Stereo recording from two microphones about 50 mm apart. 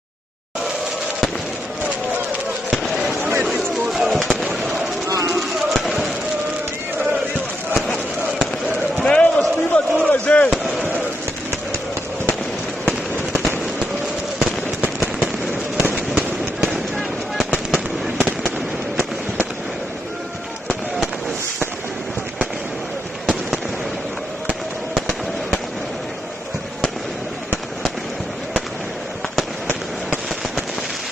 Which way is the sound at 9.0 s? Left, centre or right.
Left.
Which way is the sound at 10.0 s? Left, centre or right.
Left.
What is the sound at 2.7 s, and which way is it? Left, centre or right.
Fireworks, centre.